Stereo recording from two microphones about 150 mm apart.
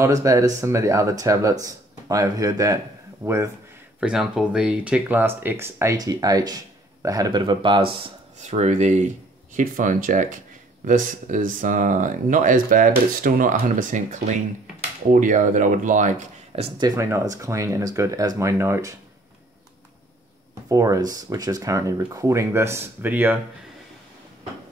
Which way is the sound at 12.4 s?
65° right (ahead or behind).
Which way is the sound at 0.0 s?
20° right (ahead or behind).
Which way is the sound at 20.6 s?
20° right (ahead or behind).